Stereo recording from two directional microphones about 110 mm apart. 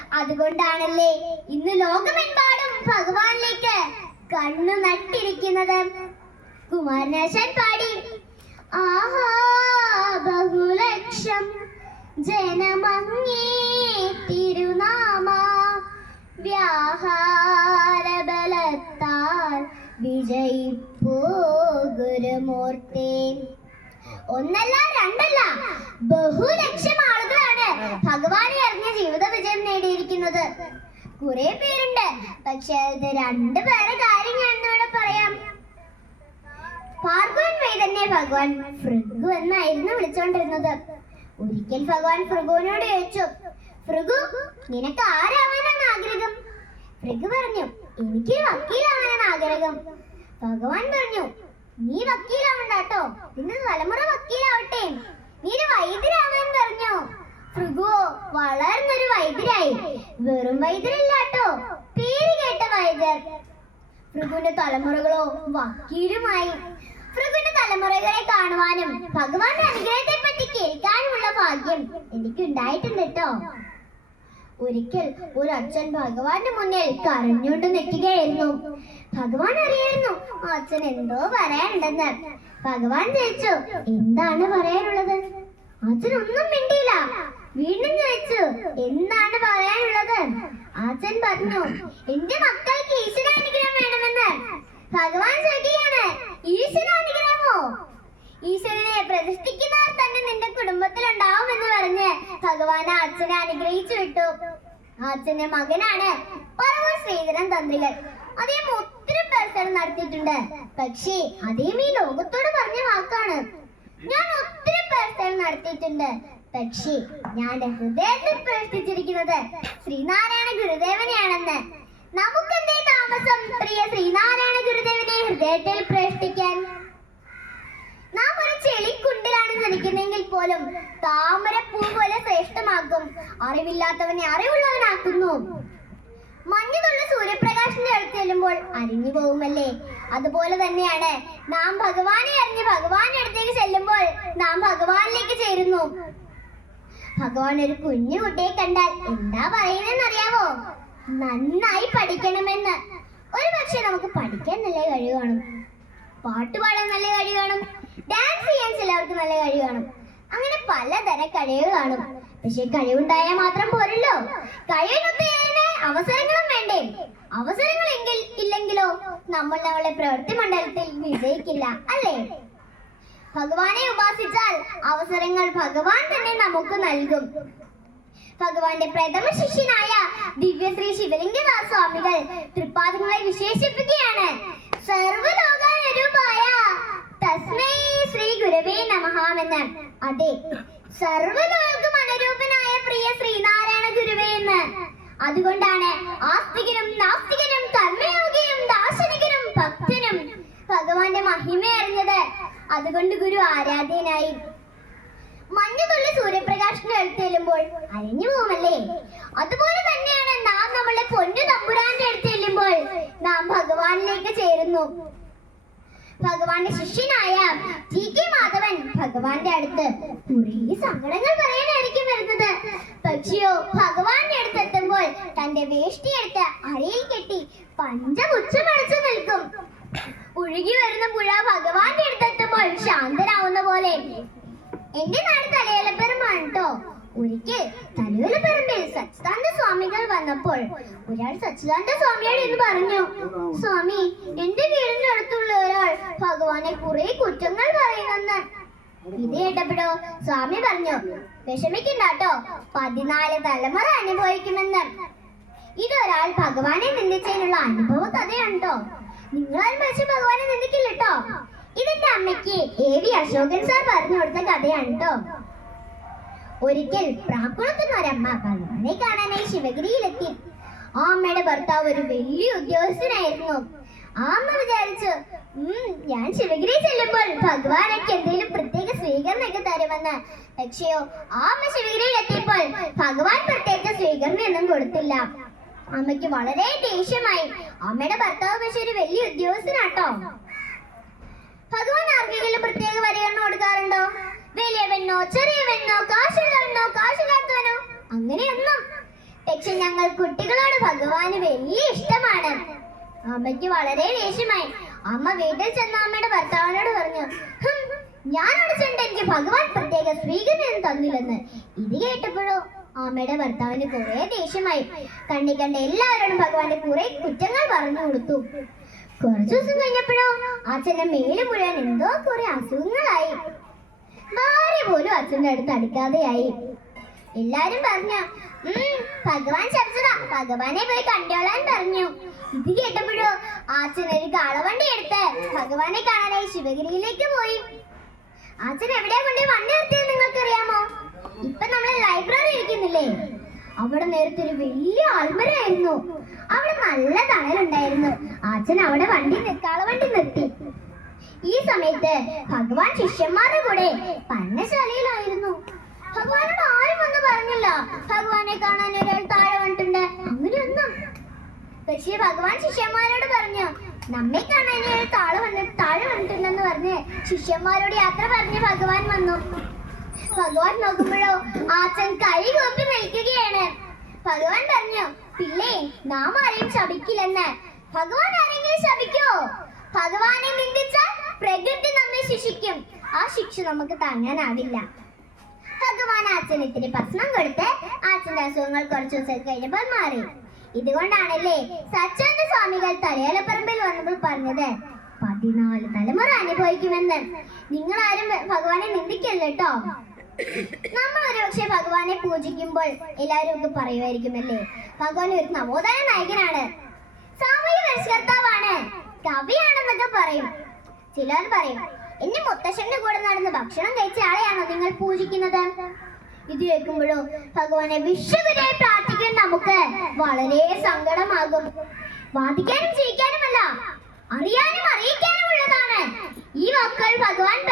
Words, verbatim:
അതുകൊണ്ടാണല്ലേ ഇന്ന് ലോകമെമ്പാടും ഭഗവാനിലേക്ക് കണ്ണു നട്ടിരിക്കുന്നത്. കുമാരനാശാൻ പാടി, ആഹാ ബഹുലക്ഷം ജനമങ്ങേ തിരുനാമ വ്യാഹാരബലത്താൽ വിജയിപ്പോ ഗുരുമൂർത്തി. ഒന്നല്ല രണ്ടല്ല ബഹുലക്ഷം ആളുകളാണ് ഭഗവാനെ അറിഞ്ഞ ജീവിത വിജയം നേടിയിരിക്കുന്നത്. കുറെ പേരുണ്ട്, പക്ഷെ അത് രണ്ടു പേരെ കാര്യം ഞാൻ ഇവിടെ പറയാം. ഭാർഗവൻ വേദനെ ഭഗവാൻ ഭൃഗു എന്നായിരുന്നു വിളിച്ചോണ്ടിരുന്നത്. ഒരിക്കൽ ഭഗവാൻ ഭൃഗുവിനോട് ചോദിച്ചു, ഭൃഗു നിനക്ക് ആരാവാനാണ് ആഗ്രഹം? ഭൃഗു പറഞ്ഞു, എനിക്ക് വക്കീലാവാനാണ് ആഗ്രഹം. ഭഗവാൻ പറഞ്ഞു, നീ വക്കീലാവണ്ട കേട്ടോ, നിന്റെ തലമുറ വക്കീലാവട്ടെ. നീ ഒരു വൈദ്യരാവാൻ പറഞ്ഞു. ഭൃഗു വളർന്നൊരു വൈദ്യരായി. വെറും വൈദ്യരല്ല കേട്ടോ, പേര് കേട്ട വൈദ്യർ. ഭൃഗുവിന്റെ തലമുറകളോ വക്കീലുമായി. ഭൃഗുവിന്റെ തലമുറകളെ കാണുവാനും ഭഗവാന്റെ അനുഗ്രഹത്തെ പറ്റി കേൾക്കാനുമുള്ള ഭാഗ്യം എനിക്ക് ഉണ്ടായിട്ടുണ്ട് കേട്ടോ. ഒരിക്കൽ ഒരു അച്ഛൻ ഭഗവാന്റെ മുന്നിൽ കരഞ്ഞുകൊണ്ട് നിൽക്കുകയായിരുന്നു. ഭഗവാൻ അറിയായിരുന്നു അച്ഛൻ എന്തോ പറയാനുണ്ടെന്ന്. ഭഗവാൻ ചോദിച്ചു, എന്താണ് പറയാനുള്ളത്? അച്ഛൻ ഒന്നും മിണ്ടിയില്ല. വീണ്ടും ചോദിച്ചു, എന്താണ് പറയാനുള്ളത്? അച്ഛൻ പറഞ്ഞു, എന്റെ മക്കൾക്ക് ഈശ്വരാനുഗ്രഹം വേണമെന്ന്. ഭഗവാൻ ചോദിക്കുകയാണ്, ഈശ്വരാനുഗ്രഹമോ? ഈശ്വരനെ പ്രതിഷ്ഠിക്കുന്നവർ തന്നെ നിന്റെ കുടുംബത്തിലുണ്ടാവുമെന്ന് പറഞ്ഞ് ഭഗവാൻ അച്ഛനെ അനുഗ്രഹിച്ചു വിട്ടു. അച്ഛന്റെ മകനാണ് പറവൂർ ശ്രീധരൻ തന്ത്രികൾ. അദ്ദേഹം ഒത്തിരി പ്രവർത്തനം നടത്തിയിട്ടുണ്ട്. പക്ഷേ അദ്ദേഹം ഈ ലോകത്തോട് പറഞ്ഞ വാക്കാണ്, ഞാൻ ഒത്തിരി പ്രവർത്തനം നടത്തിയിട്ടുണ്ട്, പക്ഷേ ഞാൻ ഹൃദയത്തിൽ പ്രവർത്തിച്ചിരിക്കുന്നത് ശ്രീനാരായണ ഗുരുദേവനെയാണെന്ന്. നമുക്കെന്തേ താമസം പ്രിയ ശ്രീനാരായണ ഗുരുദേവനെ ഹൃദയത്തിൽ പ്രവർത്തിക്കാൻ? നാം ഒരു ചെളിക്കുണ്ടിലാണ് ജനിക്കുന്നെങ്കിൽ പോലും താമരപ്പൂ പോലെ ശ്രേഷ്ഠമാക്കും. അറിവില്ലാത്തവനെ അറിവുള്ളവനാക്കുന്നു. മഞ്ഞുള്ള സൂര്യപ്രകാശത്തിന്റെ അടുത്ത് ചെല്ലുമ്പോൾ അരിഞ്ഞു പോകുമല്ലേ? അതുപോലെ തന്നെയാണ് നാം ഭഗവാനെ അറിഞ്ഞ് ഭഗവാന്റെ അടുത്തേക്ക് ചെല്ലുമ്പോൾ നാം ഭഗവാനിലേക്ക് ചേരുന്നു. ഭഗവാൻ ഒരു കുഞ്ഞു കുട്ടിയെ കണ്ടാൽ എന്താ പറയുന്നതെന്ന് അറിയാവോ? നന്നായി പഠിക്കണമെന്ന്. ഒരു പക്ഷെ നമുക്ക് പഠിക്കാൻ നല്ല കഴിവ് കാണും, പാട്ടുപാടാൻ നല്ല കഴിവ് കാണും, ഡാൻസ് ചെയ്യാൻ ചിലവർക്ക് നല്ല കഴിവ് കാണും. അങ്ങനെ പലതരം കഴിവ് കാണും. പക്ഷെ കഴിവുണ്ടായാൽ മാത്രം പോരല്ലോ, കഴിവിനൊക്കെ അവസരങ്ങളും വേണ്ടേ? അവസരങ്ങൾ എങ്കിൽ ഇല്ലെങ്കിലോ നമ്മൾ നമ്മളുടെ പ്രവൃത്തി മണ്ഡലത്തിൽ വിജയിക്കില്ല, അല്ലേ? ഭഗവാനെ ഉപാസിച്ചാൽ അവസരങ്ങൾ ഭഗവാൻ തന്നെ നമുക്ക് നൽകും. ഭഗവാന്റെ പ്രഥമ ശിഷ്യനായ ദിവ്യശ്രീ ശിവലിംഗദാസ് സ്വാമികൾ തൃപ്പാദങ്ങളെ വിശേഷിപ്പിക്കുകയാണ്, സർവലോകാനുരൂപായ തസ്മൈ ശ്രീ ഗുരവേ നമഃ. അതെ, സർവലോകം അനുരൂപനായ പ്രിയ ശ്രീനാരായണ ഗുരുവേ എന്ന്. അതുകൊണ്ടാണ് ആസ്തികനും നാസ്തികനും കർമ്മയോഗിയും ദാർശനികനും ഭക്തനും ഭഗവാന്റെ മഹിമ അറിഞ്ഞത്. അതുകൊണ്ട് ഗുരു ആരാധ്യനായി. മഞ്ഞുള്ള സൂര്യപ്രകാശത്തിന്റെ അടുത്ത് ചെല്ലുമ്പോൾ അരിഞ്ഞു പോകുമല്ലേ? അതുപോലെ തന്നെയാണ് നാം നമ്മളുടെ പൊന്നു തമ്പുരാന്റെ അടുത്ത് ചെല്ലുമ്പോൾ നാം ഭഗവാനിലേക്ക് ചേരുന്നു. ഭഗവാന്റെ ശിഷ്യനായ ടി കെ മാധവൻ ഭഗവാന്റെ അടുത്ത് കുറേ സങ്കടങ്ങൾ പറയാനായിരിക്കും വരുന്നത്. പക്ഷെയോ ഭഗവാന്റെ അടുത്ത് എത്തുമ്പോൾ തന്റെ വേഷ്ടിയെടുത്ത് അരയിൽ കെട്ടി പഞ്ചമുച്ചമടച്ചു നിൽക്കും. ഒഴുകി വരുന്ന പുഴ ഭഗവാന്റെ അടുത്തെത്തുമ്പോൾ ശാന്തരാവുന്ന പോലെ. എന്റെ നാട് തലയോലപ്പറമ്പാണ് കേട്ടോ. ഒരിക്കൽ തലയോലപ്പറമ്പിൽ സച്ചിദാനന്ദ സ്വാമികൾ വന്നപ്പോൾ ഒരാൾ സച്ചിദാനന്ദ സ്വാമിയോട് എന്ന് പറഞ്ഞു, സ്വാമി, എന്റെ വീടിന്റെ അടുത്തുള്ള ഒരാൾ ഭഗവാനെ കുറെ കുറ്റങ്ങൾ പറയുന്നെന്ന്. ഇത് കേട്ടപ്പോഴോ സ്വാമി പറഞ്ഞു, വിഷമിക്കണ്ടാട്ടോ, പതിനാല് തലമുറ അനുഭവിക്കുമെന്ന്. ഇതൊരാൾ ഭഗവാനെ നിന്ദിച്ചതിനുള്ള അനുഭവ കഥയാണ് കേട്ടോ. നിങ്ങളാരും പക്ഷെ ഭഗവാനെ നിന്ദിക്കില്ല കേട്ടോ. ഇതെന്റെ അമ്മയ്ക്ക് എ വി അശോകൻ സാർ പറഞ്ഞു കൊടുത്ത കഥയാണ് കേട്ടോ. ഒരിക്കൽ പ്രാക്കുളത്തുന്ന ഒരമ്മ ഭഗവാനെ കാണാനായി ശിവഗിരിയിലെത്തി. ആ അമ്മയുടെ ഭർത്താവ് ഒരു വലിയ ഉദ്യോഗസ്ഥനായിരുന്നു. ആ അമ്മ വിചാരിച്ചു, ഉം ഞാൻ ശിവഗിരി ചെല്ലുമ്പോൾ ഭഗവാനൊക്കെ എന്തെങ്കിലും പ്രത്യേക സ്വീകരണമൊക്കെ തരുമെന്ന്. പക്ഷെയോ ആ അമ്മ ശിവഗിരിയിൽ എത്തിയപ്പോൾ ഭഗവാൻ പ്രത്യേക സ്വീകരണമൊന്നും കൊടുത്തില്ല. അമ്മയ്ക്ക് വളരെ ദേഷ്യമായി. അമ്മയുടെ ഭർത്താവ് പക്ഷെ ഒരു വലിയ ഉദ്യോഗസ്ഥനാട്ടോ. ഭഗവാൻ ആർക്കെങ്കിലും പ്രത്യേക പരിഗണന കൊടുക്കാറുണ്ടോ? വലിയവനോ ചെറിയവനോ കാശുള്ളവനോ കാശില്ലാത്തവനോ അങ്ങനെയൊന്നും. പക്ഷെ ഞങ്ങൾ കുട്ടികളോട് ഭഗവാന് വലിയ ഇഷ്ടമാണ്. അമ്മയ്ക്ക് വളരെ ദേഷ്യമായി. അമ്മ വീട്ടിൽ ചെന്ന അമ്മയുടെ ഭർത്താവിനോട് പറഞ്ഞു, ഞാനവിടെ ചെണ്ട എനിക്ക് ഭഗവാൻ പ്രത്യേക സ്വീകരണം തന്നില്ലെന്ന്. ഇത് കേട്ടപ്പോഴോ അമ്മയുടെ ഭർത്താവിന് കുറെ ദേഷ്യമായി. കണ്ണി കണ്ട എല്ലാവരോടും ഭഗവാന്റെ കുറെ കുറ്റങ്ങൾ പറഞ്ഞു കൊടുത്തു. കുറച്ചു ദിവസം കഴിഞ്ഞപ്പോഴോ അച്ഛന്റെ മേല് മുഴുവൻ എന്തോ കുറെ അസുഖങ്ങളായി. ഭാര്യ പോലും അച്ഛന്റെ അടുത്ത് അടുക്കാതെയായി. എല്ലാരും പറഞ്ഞു, ഉം ഭഗവാൻ ശബ്ദതാ, ഭഗവാനെ പോയി കണ്ടോളാൻ പറഞ്ഞു. ഇത് കേട്ടപ്പോഴോ അച്ഛൻ ഒരു കാളവണ്ടി എടുത്ത് ഭഗവാനെ കാണാനായി ശിവഗിരിയിലേക്ക് പോയി. അച്ഛൻ എവിടെയാ കൊണ്ടേ വണ്ടി നിർത്തിയത് നിങ്ങൾക്കറിയാമോ? ഇപ്പൊ നമ്മള് ലൈബ്രറി ഇരിക്കുന്നില്ലേ, അവിടെ നേരത്തെ ഒരു വലിയ ആൽമരമായിരുന്നു. അവിടെ നല്ല തണലുണ്ടായിരുന്നു. അച്ഛൻ അവിടെ വണ്ടി കാളവണ്ടി നിർത്തി. ഈ സമയത്ത് ഭഗവാൻ ശിഷ്യന്മാരുടെ കൂടെ പന്നശാലയിലായിരുന്നു. ഭഗവാനോട് ആരും ഒന്നും പറഞ്ഞില്ല, ഭഗവാനെ കാണാൻ ഒരാൾ താഴെ വന്നിട്ടുണ്ട് അങ്ങനെയൊന്നും. പക്ഷേ ഭഗവാൻ ശിഷ്യന്മാരോട് പറഞ്ഞു, നമ്മെ കാണാൻ ഒരാൾ താഴെ വന്നിട്ട് താഴെ വന്നിട്ടുണ്ടെന്ന് പറഞ്ഞ് ശിഷ്യന്മാരോട് യാത്ര പറഞ്ഞ് ഭഗവാൻ വന്നു. ഭഗവാൻ നോക്കുമ്പോഴോ അച്ഛൻ കൈ കൂപ്പി നിൽക്കുകയാണ്. ഭഗവാൻ പറഞ്ഞു, പിള്ളേ, നാം ആരെയും ശപിക്കില്ലെന്ന്. ഭഗവാൻ ആരെങ്കിലും ശപിക്കോ? ഭഗവാനെ നിന്ദിച്ചാൽ പ്രകൃതി നമ്മെ ശിക്ഷിക്കും. ആ ശിക്ഷ നമുക്ക് താങ്ങാനാവില്ല. ഭഗവാൻ അച്ഛന് ഇത്തിരി ഭക്ഷണം കൊടുത്ത് അച്ഛന്റെ അസുഖങ്ങൾ കുറച്ചു ദിവസം കഴിഞ്ഞപ്പോൾ മാറി. ഇതുകൊണ്ടാണല്ലേ സച്ചിദാനന്ദ സ്വാമികൾ തലയോലപ്പറമ്പിൽ വന്നപ്പോൾ പറഞ്ഞത് പതിനാല് തലമുറ അനുഭവിക്കുമെന്ന്. നിങ്ങൾ ആരും ഭഗവാനെ നിന്ദിക്കല്ലോ കേട്ടോ. നമ്മൾ ഒരുപക്ഷെ ഭഗവാനെ പൂജിക്കുമ്പോൾ എല്ലാവരും ഒക്കെ പറയുമായിരിക്കുമല്ലേ, ഭഗവാൻ ഒരു നവോത്ഥാന നായകനാണ്, സാമൂഹ്യ പരിഷ്കർത്താവാണ്, കവിയാണെന്നൊക്കെ പറയും. ചിലർ പറയും, എന്നെ മുത്തശ്ശന്റെ കൂടെ നടന്ന് ഭക്ഷണം കഴിച്ച ആളെയാണോ നിങ്ങൾ പൂജിക്കുന്നത്? ഇത് കേൾക്കുമ്പോഴോ ഭഗവാനെ വിശ്വഗുരുവായി പ്രാർത്ഥിക്കാൻ നമുക്ക് വളരെ സങ്കടമാകും. വാദിക്കാനും ജയിക്കാനുമല്ല, അറിയാനും അറിയിക്കാനും ഉള്ളതാണ് ഈ വാക്കുകൾ ഭഗവാൻ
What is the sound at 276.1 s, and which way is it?
A child's voice, 15° left (ahead or behind).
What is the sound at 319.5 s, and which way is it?
A child's voice, 10° left (ahead or behind).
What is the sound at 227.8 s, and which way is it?
Speech, 15° left (ahead or behind).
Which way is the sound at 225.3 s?
15° left (ahead or behind).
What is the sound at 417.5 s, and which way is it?
A child's voice, 15° left (ahead or behind).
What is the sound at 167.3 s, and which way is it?
A child's voice, 15° left (ahead or behind).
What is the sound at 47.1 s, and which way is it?
A child's voice, 10° left (ahead or behind).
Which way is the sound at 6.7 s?
5° left (ahead or behind).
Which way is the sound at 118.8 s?
10° left (ahead or behind).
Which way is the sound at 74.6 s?
10° left (ahead or behind).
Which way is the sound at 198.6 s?
15° left (ahead or behind).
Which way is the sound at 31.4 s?
10° left (ahead or behind).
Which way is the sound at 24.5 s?
10° left (ahead or behind).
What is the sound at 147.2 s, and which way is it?
A child's voice, 10° left (ahead or behind).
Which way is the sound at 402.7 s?
10° left (ahead or behind).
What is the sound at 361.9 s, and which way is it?
A child's voice, 15° left (ahead or behind).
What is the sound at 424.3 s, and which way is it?
A child's voice, 15° left (ahead or behind).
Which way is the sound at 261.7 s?
10° left (ahead or behind).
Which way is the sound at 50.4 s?
10° left (ahead or behind).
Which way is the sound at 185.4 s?
15° left (ahead or behind).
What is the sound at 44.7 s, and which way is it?
A child's voice, 15° left (ahead or behind).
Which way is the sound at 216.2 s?
15° left (ahead or behind).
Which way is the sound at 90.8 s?
10° left (ahead or behind).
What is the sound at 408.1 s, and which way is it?
A child's voice, 15° left (ahead or behind).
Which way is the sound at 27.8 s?
Centre (ahead or behind).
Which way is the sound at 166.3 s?
10° left (ahead or behind).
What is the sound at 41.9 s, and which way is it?
A child's voice, 15° left (ahead or behind).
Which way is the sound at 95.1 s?
15° left (ahead or behind).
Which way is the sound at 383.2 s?
10° left (ahead or behind).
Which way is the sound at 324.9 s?
5° left (ahead or behind).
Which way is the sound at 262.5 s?
10° left (ahead or behind).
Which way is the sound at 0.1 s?
20° left (ahead or behind).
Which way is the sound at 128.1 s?
15° left (ahead or behind).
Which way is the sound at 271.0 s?
10° left (ahead or behind).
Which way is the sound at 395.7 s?
10° left (ahead or behind).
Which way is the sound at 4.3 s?
15° left (ahead or behind).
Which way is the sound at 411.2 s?
15° left (ahead or behind).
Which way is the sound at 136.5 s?
15° left (ahead or behind).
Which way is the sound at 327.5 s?
5° left (ahead or behind).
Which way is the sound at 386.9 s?
10° left (ahead or behind).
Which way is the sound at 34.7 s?
15° left (ahead or behind).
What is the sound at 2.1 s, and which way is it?
A child's voice, 20° left (ahead or behind).